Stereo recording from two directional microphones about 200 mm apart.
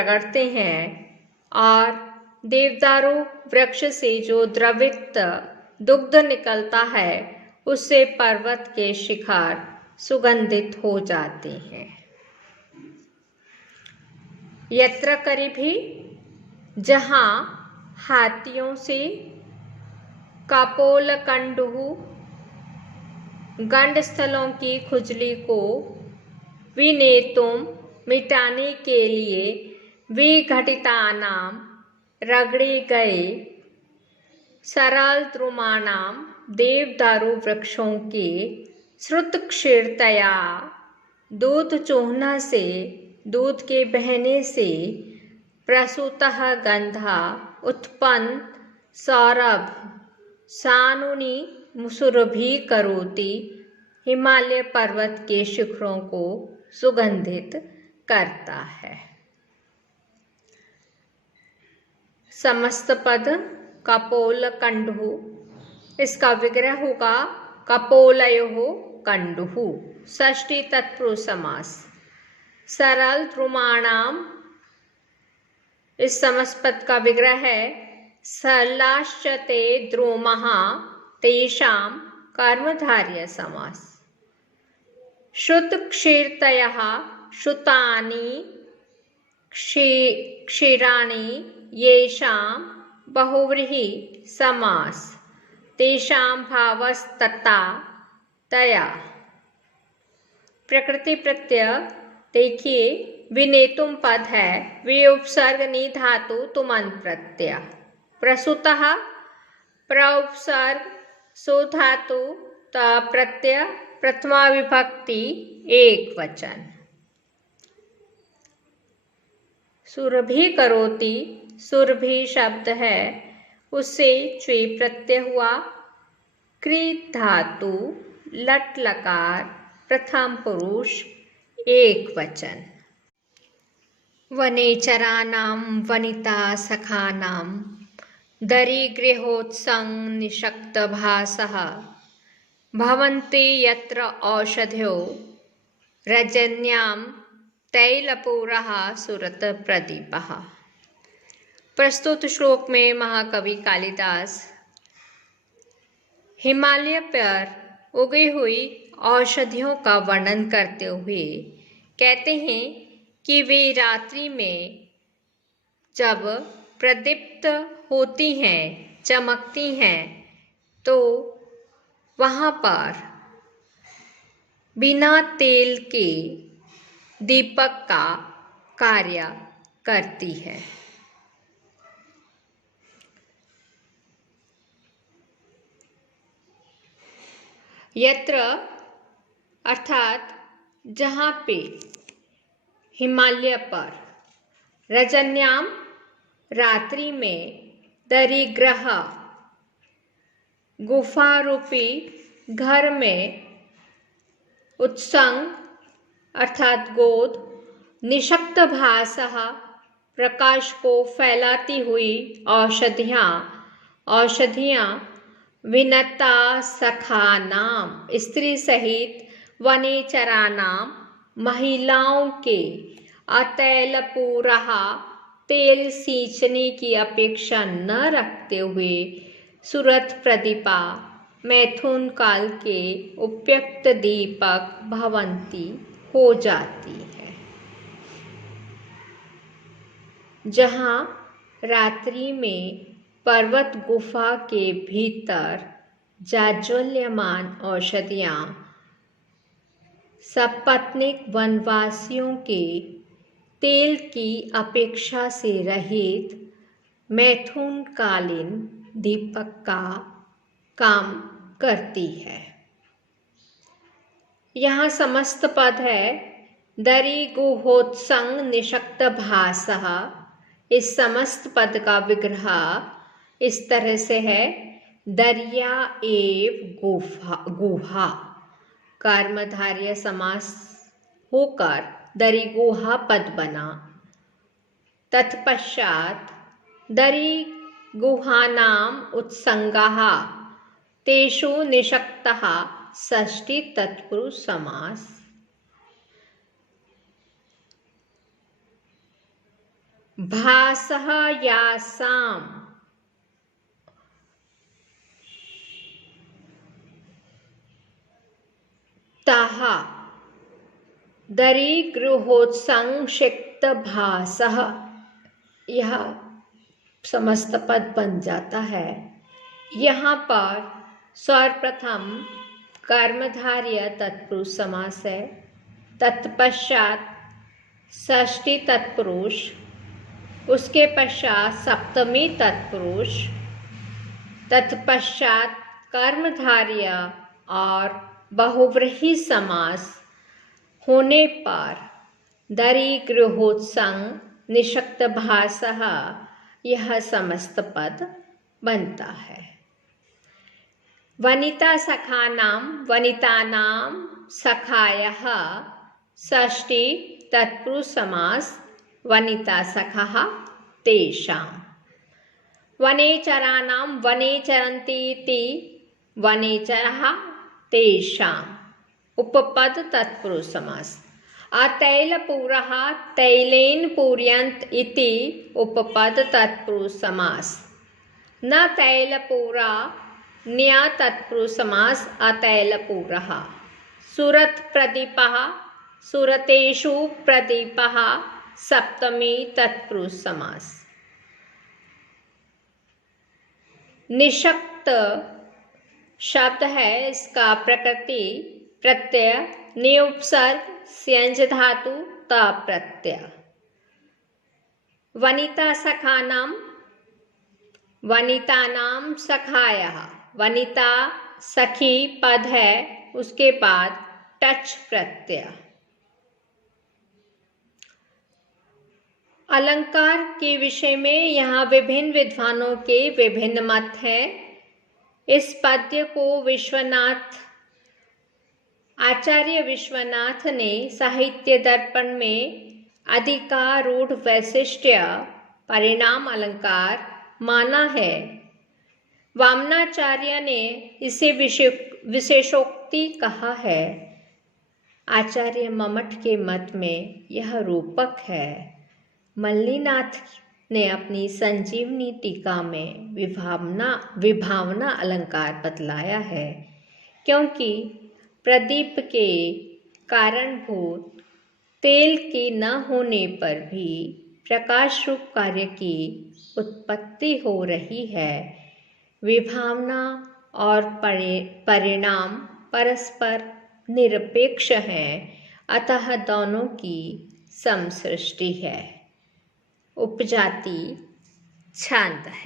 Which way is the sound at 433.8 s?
35° right (ahead or behind).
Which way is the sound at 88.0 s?
80° right.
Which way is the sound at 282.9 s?
30° right (ahead or behind).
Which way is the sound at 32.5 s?
15° right (ahead or behind).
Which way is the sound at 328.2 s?
35° right (ahead or behind).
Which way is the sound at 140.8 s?
20° right (ahead or behind).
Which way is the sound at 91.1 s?
80° right.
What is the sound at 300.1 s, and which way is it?
A woman's voice, 25° right (ahead or behind).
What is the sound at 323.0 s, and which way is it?
A woman's voice, 25° right (ahead or behind).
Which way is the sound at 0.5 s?
20° right (ahead or behind).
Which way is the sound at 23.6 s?
20° right (ahead or behind).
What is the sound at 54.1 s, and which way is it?
A woman's voice, 15° right (ahead or behind).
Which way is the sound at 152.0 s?
15° right (ahead or behind).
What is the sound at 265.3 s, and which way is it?
A woman's voice, 30° right (ahead or behind).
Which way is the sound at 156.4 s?
15° right (ahead or behind).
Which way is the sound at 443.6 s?
25° right (ahead or behind).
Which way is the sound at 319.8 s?
25° right (ahead or behind).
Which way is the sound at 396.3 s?
25° right (ahead or behind).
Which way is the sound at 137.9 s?
10° right (ahead or behind).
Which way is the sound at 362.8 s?
30° right (ahead or behind).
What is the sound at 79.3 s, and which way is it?
A woman's voice, 20° right (ahead or behind).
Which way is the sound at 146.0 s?
10° right (ahead or behind).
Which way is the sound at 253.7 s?
25° right (ahead or behind).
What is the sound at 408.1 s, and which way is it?
A woman's voice, 30° right (ahead or behind).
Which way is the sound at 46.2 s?
15° right (ahead or behind).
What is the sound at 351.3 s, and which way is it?
A woman's voice, 30° right (ahead or behind).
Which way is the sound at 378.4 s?
25° right (ahead or behind).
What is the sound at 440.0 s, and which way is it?
A woman's voice, 90° right.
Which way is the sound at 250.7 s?
25° right (ahead or behind).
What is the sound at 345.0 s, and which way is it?
A woman's voice, 25° right (ahead or behind).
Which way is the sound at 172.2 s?
10° right (ahead or behind).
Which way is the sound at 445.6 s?
30° right (ahead or behind).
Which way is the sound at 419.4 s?
25° right (ahead or behind).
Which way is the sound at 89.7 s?
85° right.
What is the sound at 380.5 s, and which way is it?
A woman's voice, 30° right (ahead or behind).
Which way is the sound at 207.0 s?
30° right (ahead or behind).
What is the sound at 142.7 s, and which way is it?
A woman's voice, 10° right (ahead or behind).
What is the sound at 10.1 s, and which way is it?
A woman's voice, 20° right (ahead or behind).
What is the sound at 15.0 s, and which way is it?
A woman's voice, 15° right (ahead or behind).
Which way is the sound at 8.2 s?
90° right.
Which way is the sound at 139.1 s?
5° right (ahead or behind).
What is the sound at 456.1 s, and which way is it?
A woman's voice, 25° right (ahead or behind).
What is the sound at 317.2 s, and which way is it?
A woman's voice, 30° right (ahead or behind).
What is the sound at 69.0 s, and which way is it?
A woman's voice, 20° right (ahead or behind).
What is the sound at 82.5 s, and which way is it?
A woman's voice, 15° right (ahead or behind).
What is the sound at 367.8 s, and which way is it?
A woman's voice, 30° right (ahead or behind).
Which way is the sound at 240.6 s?
30° right (ahead or behind).